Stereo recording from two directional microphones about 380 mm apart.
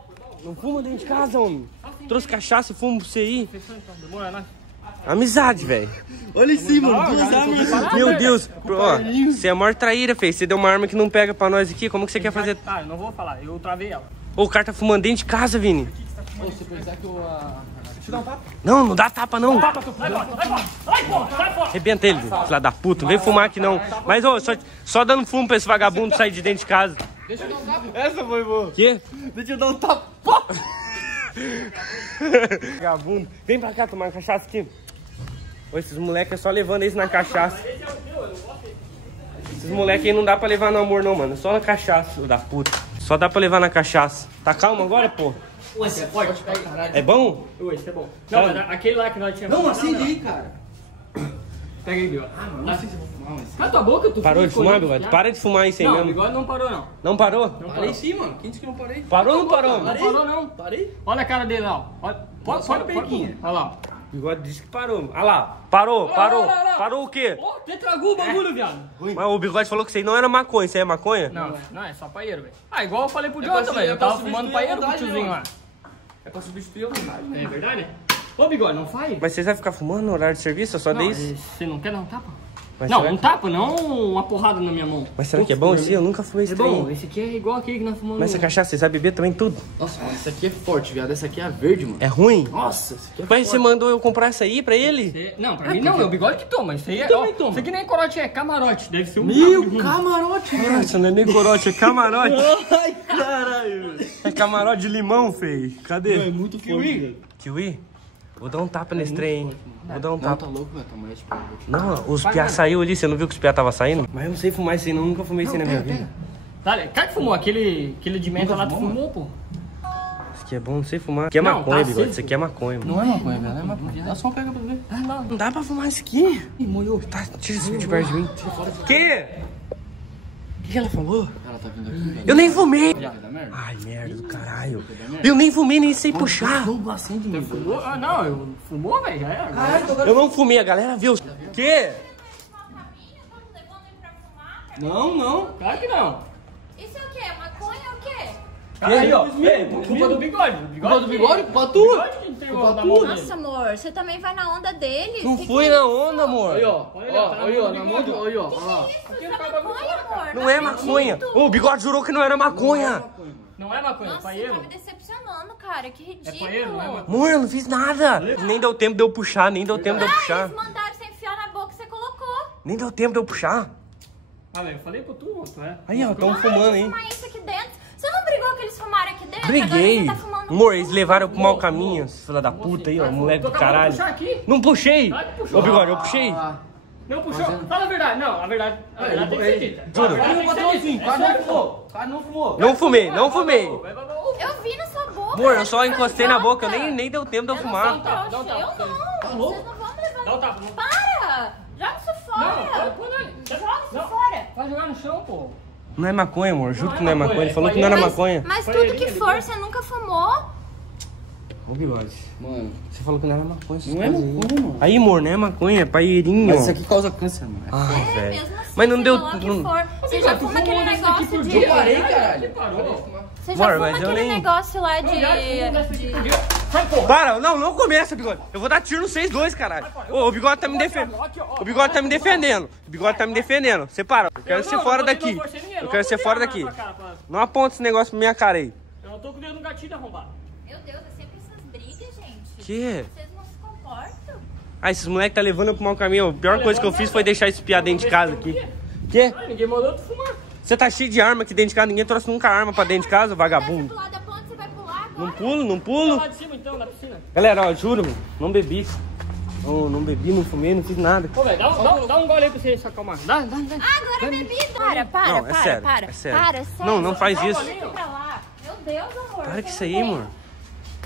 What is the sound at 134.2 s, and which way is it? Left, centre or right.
Speech, centre.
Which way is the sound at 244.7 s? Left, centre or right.
Centre.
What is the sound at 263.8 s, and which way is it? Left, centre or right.
Speech, right.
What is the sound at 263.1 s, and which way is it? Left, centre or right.
Speech, centre.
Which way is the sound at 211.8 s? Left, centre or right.
Right.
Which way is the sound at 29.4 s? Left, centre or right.
Centre.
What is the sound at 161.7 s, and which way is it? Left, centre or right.
Speech, centre.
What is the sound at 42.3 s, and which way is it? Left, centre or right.
Speech, right.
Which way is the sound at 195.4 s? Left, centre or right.
Centre.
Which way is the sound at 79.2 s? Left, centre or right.
Centre.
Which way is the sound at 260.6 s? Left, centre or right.
Centre.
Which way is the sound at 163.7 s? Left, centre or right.
Right.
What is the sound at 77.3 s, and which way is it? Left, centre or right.
A man's voice, left.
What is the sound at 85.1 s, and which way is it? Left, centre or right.
A man's voice, centre.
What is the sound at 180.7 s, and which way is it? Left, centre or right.
A man's voice, centre.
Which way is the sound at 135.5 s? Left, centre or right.
Centre.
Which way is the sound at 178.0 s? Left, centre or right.
Centre.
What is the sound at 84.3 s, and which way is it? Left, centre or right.
A man's voice, centre.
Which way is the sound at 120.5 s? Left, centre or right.
Centre.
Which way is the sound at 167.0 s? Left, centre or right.
Centre.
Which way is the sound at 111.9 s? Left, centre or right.
Centre.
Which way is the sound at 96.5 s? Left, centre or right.
Centre.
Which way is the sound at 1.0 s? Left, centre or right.
Right.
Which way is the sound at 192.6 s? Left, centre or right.
Centre.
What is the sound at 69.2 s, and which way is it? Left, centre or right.
A man's voice, centre.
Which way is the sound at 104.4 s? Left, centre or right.
Centre.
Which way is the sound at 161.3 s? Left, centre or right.
Right.